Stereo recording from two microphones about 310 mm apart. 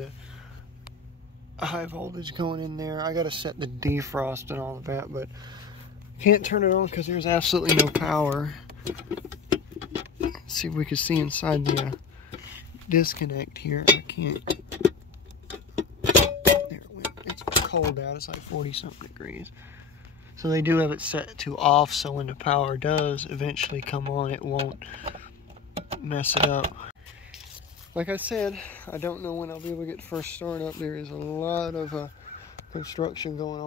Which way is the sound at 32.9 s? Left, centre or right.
Centre.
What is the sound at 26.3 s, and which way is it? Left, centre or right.
Speech, centre.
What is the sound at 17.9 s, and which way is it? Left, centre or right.
Speech, left.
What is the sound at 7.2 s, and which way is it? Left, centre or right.
Speech, centre.